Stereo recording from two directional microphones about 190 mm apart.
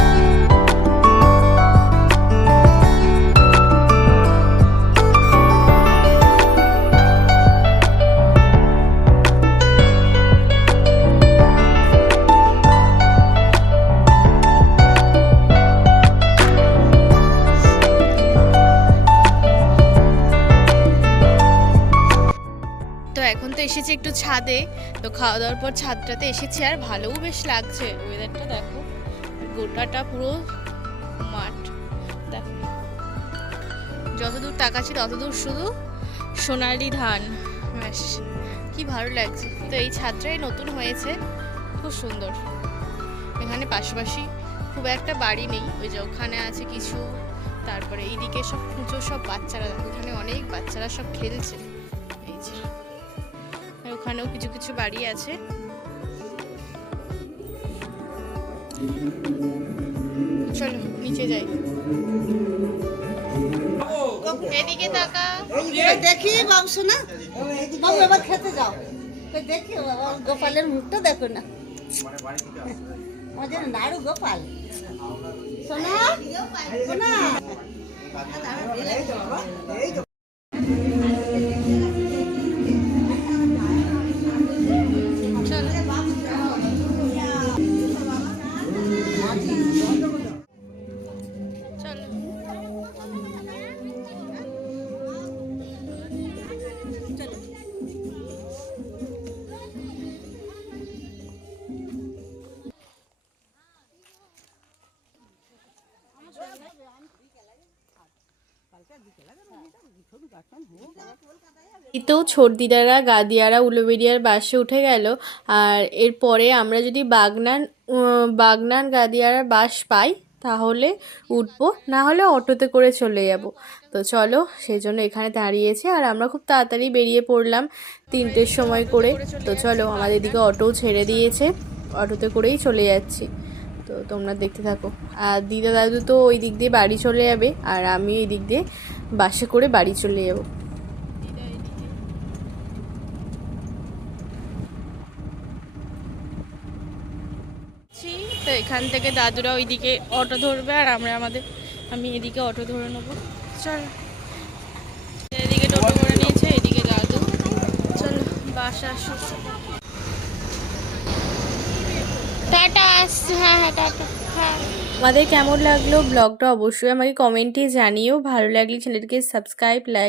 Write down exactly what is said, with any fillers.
এখন তো এসেছি একটু ছাদে, তো খাওয়া দাওয়ার পর ছাদটাতে এসেছি আর ভালোও বেশ লাগছে। ওয়েদারটা দেখো, গোটাটা পুরো মাঠ, দেখো যতদূর তাকাচ্ছি ততদূর শুধু সোনালি ধান, ব্যাস কি ভালো লাগছে। তো এই ছাদটাই নতুন হয়েছে, খুব সুন্দর। এখানে পাশাপাশি খুব একটা বাড়ি নেই, ওই যে ওখানে আছে কিছু, তারপরে এইদিকে সব কুঁচো সব বাচ্চারা, দেখো এখানে অনেক বাচ্চারা সব খেলছে, এই যে ওখানেও কিছু কিছু বাড়ি আছে। চলো নিচে যাই, এদিকে তাকা, দেখি বাবু শোনা, বাবু এবার খেতে যাও, দেখি বাবা গোপালের মুখটা দেখো না, আমাদের নাড়ু গোপাল শোনা শোনা। তো ছোটদিদারা গাদিয়ারা উলুবেড়িয়ার বাসে উঠে গেল, আর এরপরে আমরা যদি বাগনান বাগনান গাদিয়ারার বাস পাই তাহলে উঠবো, না হলে অটোতে করে চলে যাব। তো চলো সেই জন্য এখানে দাঁড়িয়েছি, আর আমরা খুব তাড়াতাড়ি বেরিয়ে পড়লাম তিনটের সময় করে। তো চলো আমাদের দিকে অটোও ছেড়ে দিয়েছে, অটোতে করেই চলে যাচ্ছি। তো তোমরা দেখতে থাকো। আর দিদা দাদু তো ওই দিক দিয়ে বাড়ি চলে যাবে, আর আমি এই দিক দিয়ে বাসে করে বাড়ি চলে যাব। তো এখান থেকে দাদুরা ওইদিকে অটো ধরবে, আর আমরা আমাদের আমি এদিকে অটো ধরে নেবো। চল, এদিকে টোটো করে নিয়েছে, এদিকে দাদু। চল বাসা আসো, টাটা। হ্যাঁ হ্যাঁ টাটা। হ্যাঁ, আমাদের কেমন লাগলো ব্লগটা অবশ্যই আমাকে কমেন্টে জানিও। ভালো লাগলে চ্যানেলটিকে সাবস্ক্রাইব, লাইক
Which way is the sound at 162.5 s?
40° left (ahead or behind).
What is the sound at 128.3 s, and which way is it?
A woman's voice, 15° right (ahead or behind).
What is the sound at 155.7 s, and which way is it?
Vehicle, 35° left (ahead or behind).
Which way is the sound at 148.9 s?
20° left (ahead or behind).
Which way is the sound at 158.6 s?
10° left (ahead or behind).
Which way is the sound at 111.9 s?
30° right (ahead or behind).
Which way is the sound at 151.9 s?
35° left (ahead or behind).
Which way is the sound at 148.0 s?
20° left (ahead or behind).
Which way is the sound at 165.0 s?
25° right (ahead or behind).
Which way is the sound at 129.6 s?
15° right (ahead or behind).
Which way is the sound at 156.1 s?
30° left (ahead or behind).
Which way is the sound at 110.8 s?
45° left (ahead or behind).